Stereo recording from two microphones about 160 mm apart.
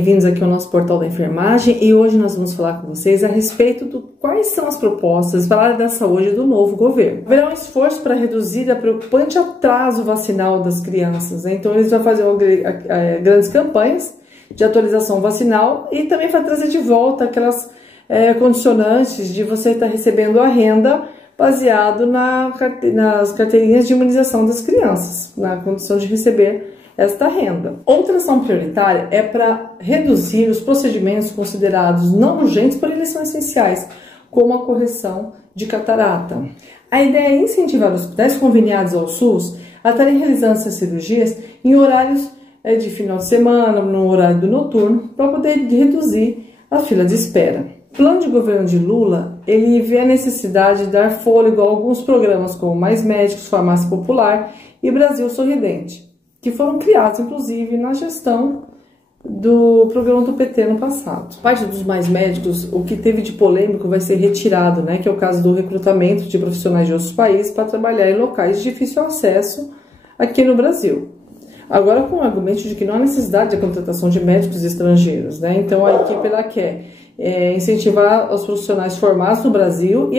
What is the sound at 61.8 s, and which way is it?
Speech, 15° right (ahead or behind).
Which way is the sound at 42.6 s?
15° right (ahead or behind).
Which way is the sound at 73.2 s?
15° right (ahead or behind).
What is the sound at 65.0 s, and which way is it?
A woman's voice, 15° right (ahead or behind).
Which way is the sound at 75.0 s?
40° left (ahead or behind).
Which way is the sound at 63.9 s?
40° left (ahead or behind).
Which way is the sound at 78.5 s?
15° right (ahead or behind).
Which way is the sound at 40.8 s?
20° right (ahead or behind).